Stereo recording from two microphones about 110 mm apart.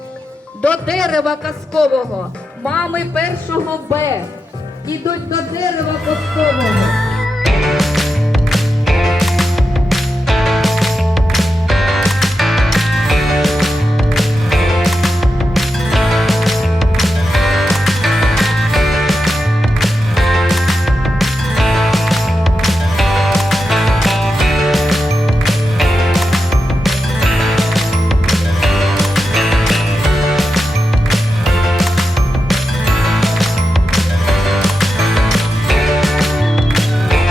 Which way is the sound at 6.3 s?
Centre (ahead or behind).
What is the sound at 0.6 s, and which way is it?
Speech, 10° left (ahead or behind).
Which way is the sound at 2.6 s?
10° left (ahead or behind).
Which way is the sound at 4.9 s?
30° left (ahead or behind).